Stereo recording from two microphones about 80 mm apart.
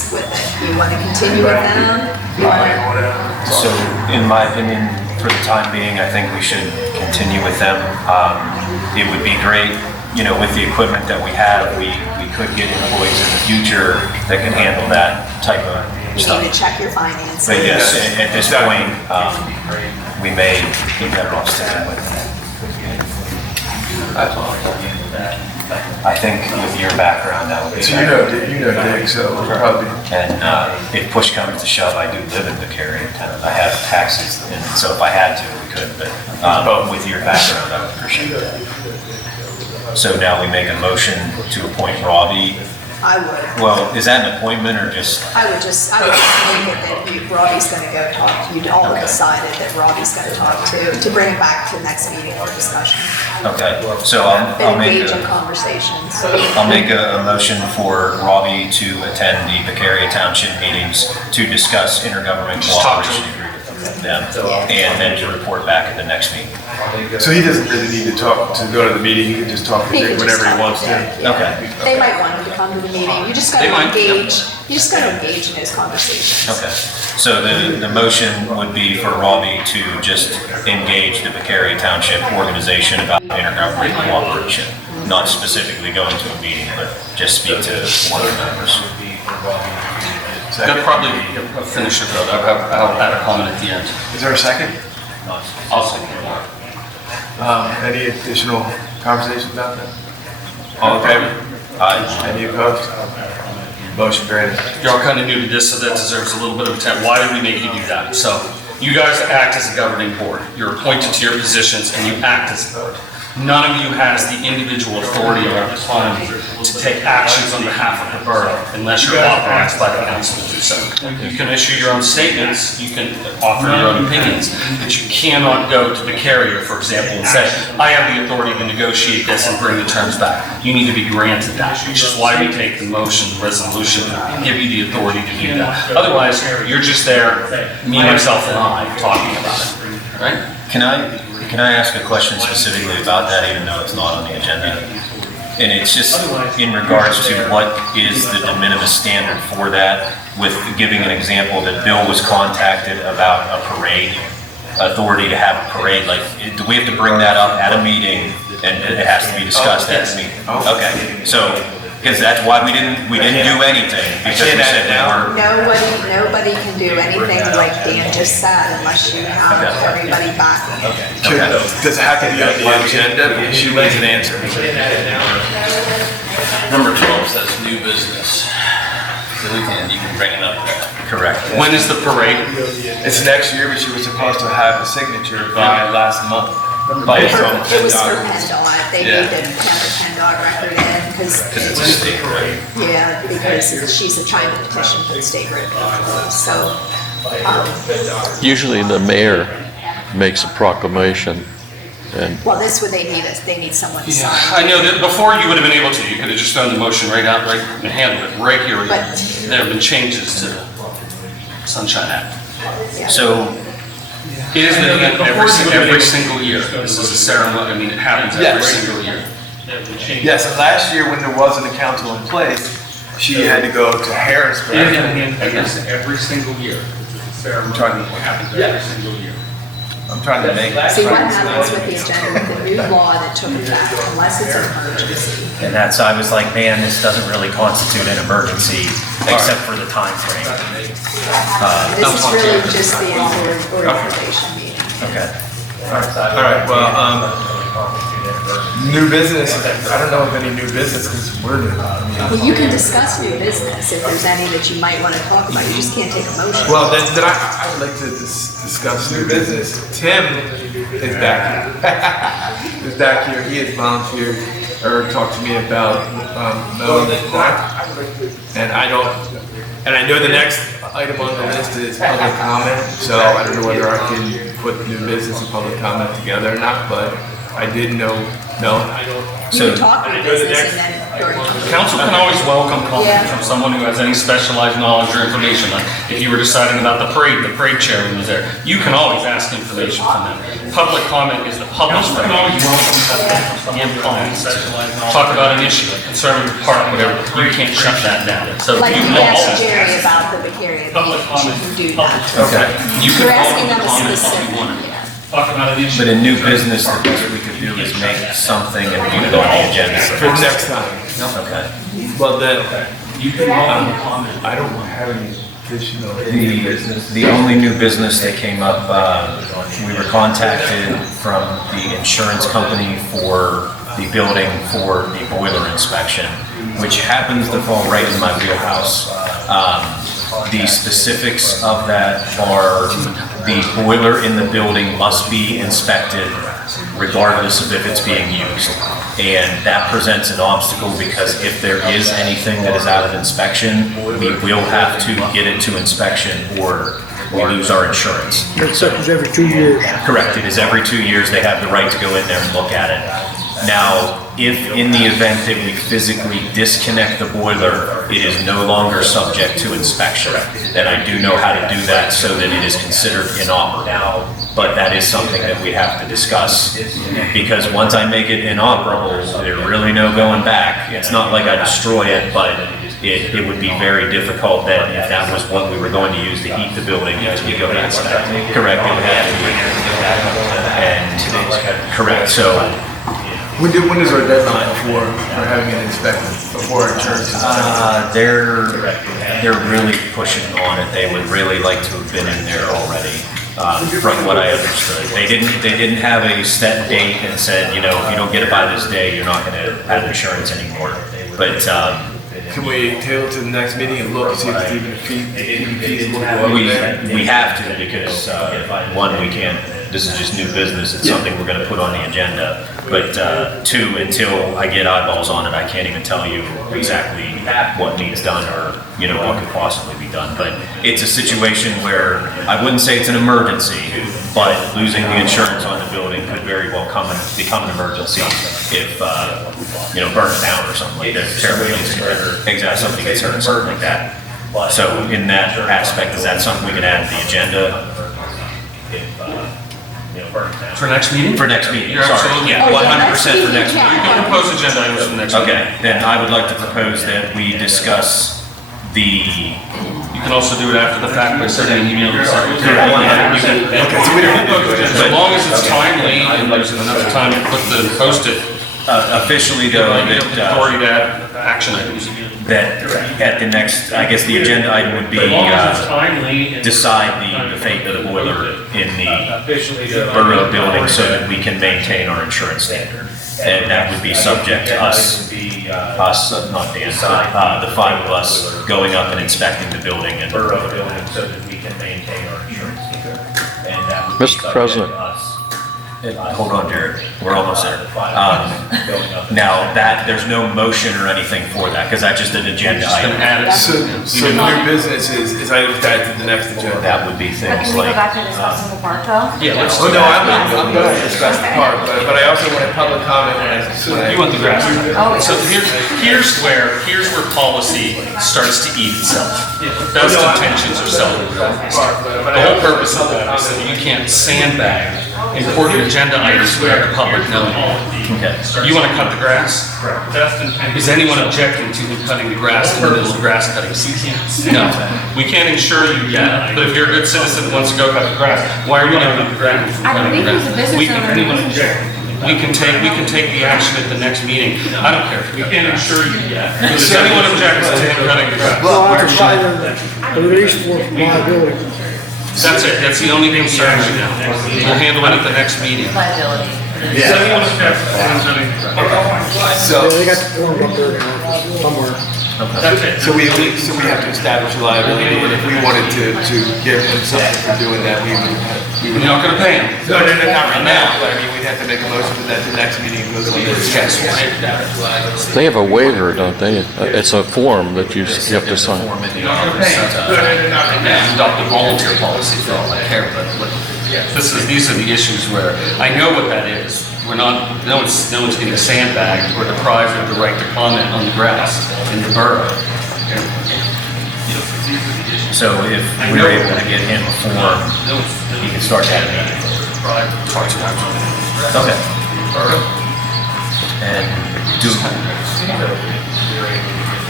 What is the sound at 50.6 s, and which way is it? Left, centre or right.
Speech, left.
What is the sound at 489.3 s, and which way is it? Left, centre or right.
A man's voice, centre.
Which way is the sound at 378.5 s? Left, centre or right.
Centre.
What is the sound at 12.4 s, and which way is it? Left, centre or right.
Speech, left.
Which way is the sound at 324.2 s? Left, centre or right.
Centre.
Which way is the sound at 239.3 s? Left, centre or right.
Centre.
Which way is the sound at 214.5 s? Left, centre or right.
Centre.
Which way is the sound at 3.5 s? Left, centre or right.
Centre.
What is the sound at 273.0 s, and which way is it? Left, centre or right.
A man's voice, centre.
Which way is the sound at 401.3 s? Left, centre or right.
Centre.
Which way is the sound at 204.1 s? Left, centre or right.
Centre.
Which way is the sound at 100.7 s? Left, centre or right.
Centre.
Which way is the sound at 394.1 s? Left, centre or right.
Centre.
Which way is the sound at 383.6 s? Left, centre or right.
Centre.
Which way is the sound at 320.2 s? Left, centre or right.
Centre.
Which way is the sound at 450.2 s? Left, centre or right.
Centre.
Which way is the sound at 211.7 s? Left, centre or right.
Centre.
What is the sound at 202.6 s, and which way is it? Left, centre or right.
A woman's voice, left.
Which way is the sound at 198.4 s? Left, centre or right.
Centre.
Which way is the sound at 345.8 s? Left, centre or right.
Centre.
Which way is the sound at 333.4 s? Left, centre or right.
Centre.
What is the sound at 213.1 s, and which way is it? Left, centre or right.
A man's voice, centre.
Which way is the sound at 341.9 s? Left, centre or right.
Centre.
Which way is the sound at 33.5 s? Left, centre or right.
Centre.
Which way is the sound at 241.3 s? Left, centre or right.
Left.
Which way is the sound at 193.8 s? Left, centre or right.
Left.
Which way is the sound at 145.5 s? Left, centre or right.
Centre.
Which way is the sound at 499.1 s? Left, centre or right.
Centre.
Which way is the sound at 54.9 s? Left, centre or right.
Left.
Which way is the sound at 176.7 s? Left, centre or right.
Left.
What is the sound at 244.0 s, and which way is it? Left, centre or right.
Speech, left.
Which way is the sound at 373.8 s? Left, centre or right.
Centre.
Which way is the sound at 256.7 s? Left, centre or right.
Centre.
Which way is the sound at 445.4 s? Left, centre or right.
Centre.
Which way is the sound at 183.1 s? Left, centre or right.
Centre.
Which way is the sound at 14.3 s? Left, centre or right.
Centre.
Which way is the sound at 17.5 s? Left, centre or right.
Centre.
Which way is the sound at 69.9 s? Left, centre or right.
Left.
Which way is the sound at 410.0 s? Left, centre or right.
Centre.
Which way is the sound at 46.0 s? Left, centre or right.
Left.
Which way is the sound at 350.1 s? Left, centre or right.
Centre.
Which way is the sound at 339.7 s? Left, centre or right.
Centre.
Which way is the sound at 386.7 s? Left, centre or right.
Centre.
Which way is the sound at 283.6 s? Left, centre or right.
Centre.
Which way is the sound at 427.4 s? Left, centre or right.
Centre.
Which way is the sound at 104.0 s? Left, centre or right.
Centre.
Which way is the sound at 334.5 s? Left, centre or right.
Centre.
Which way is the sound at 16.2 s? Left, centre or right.
Left.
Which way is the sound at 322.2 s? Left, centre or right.
Centre.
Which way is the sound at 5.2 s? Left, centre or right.
Centre.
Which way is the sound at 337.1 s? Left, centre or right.
Centre.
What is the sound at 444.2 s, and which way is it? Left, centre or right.
A man's voice, centre.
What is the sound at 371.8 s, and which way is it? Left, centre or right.
A man's voice, centre.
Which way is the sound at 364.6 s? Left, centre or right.
Centre.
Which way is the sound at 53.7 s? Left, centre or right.
Centre.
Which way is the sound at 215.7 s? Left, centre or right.
Centre.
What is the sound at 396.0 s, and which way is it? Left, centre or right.
A man's voice, centre.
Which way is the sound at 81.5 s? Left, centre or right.
Centre.